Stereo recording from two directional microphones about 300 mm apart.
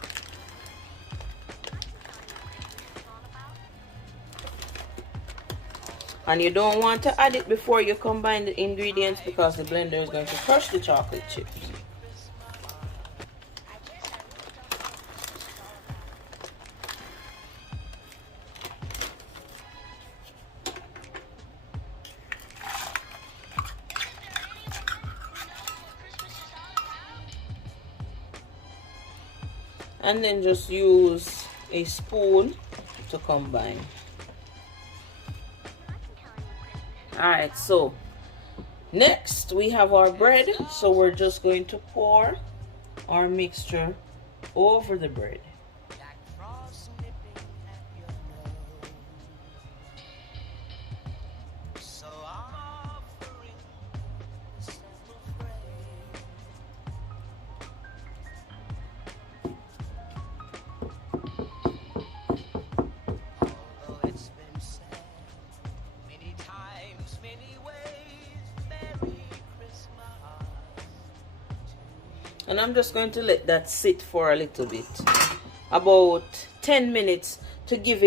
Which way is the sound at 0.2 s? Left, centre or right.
Centre.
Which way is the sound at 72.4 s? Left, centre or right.
Centre.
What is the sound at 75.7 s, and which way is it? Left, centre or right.
A woman's voice, centre.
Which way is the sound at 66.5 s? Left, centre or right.
Centre.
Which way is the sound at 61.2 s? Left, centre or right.
Centre.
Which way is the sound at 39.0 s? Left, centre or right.
Centre.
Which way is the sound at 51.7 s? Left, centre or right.
Centre.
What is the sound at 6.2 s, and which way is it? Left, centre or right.
Speech, centre.